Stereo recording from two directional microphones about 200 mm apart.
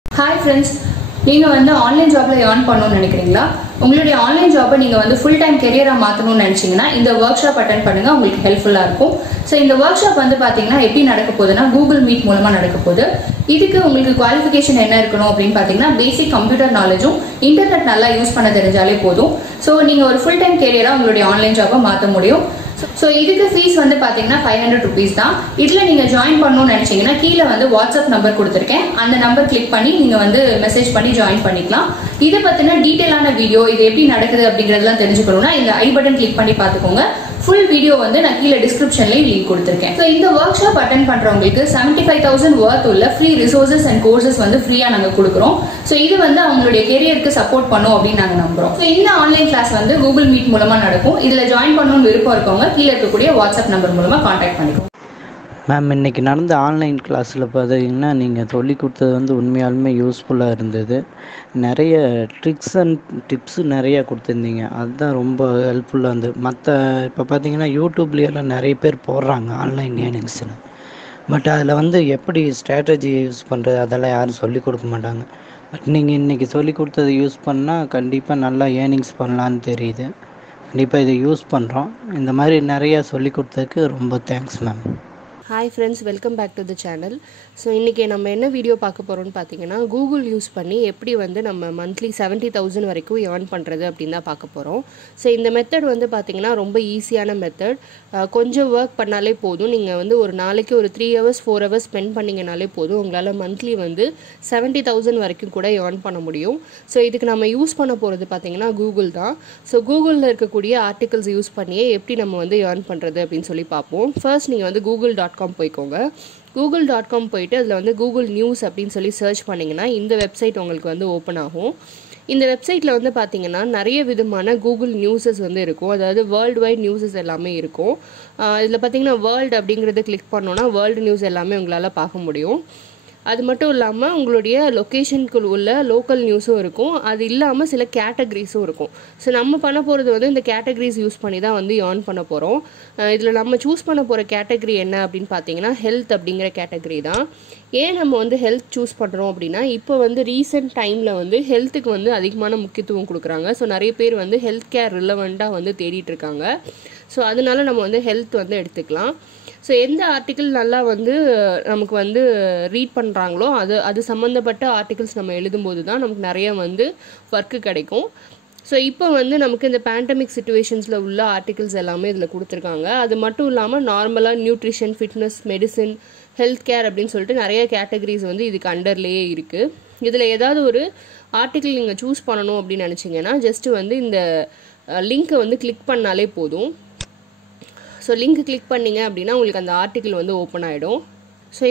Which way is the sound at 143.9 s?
45° right (ahead or behind).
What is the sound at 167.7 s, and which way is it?
A woman's voice, 45° right (ahead or behind).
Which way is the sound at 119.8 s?
45° right (ahead or behind).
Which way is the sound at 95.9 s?
45° right (ahead or behind).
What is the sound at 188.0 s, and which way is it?
A woman's voice, 50° right (ahead or behind).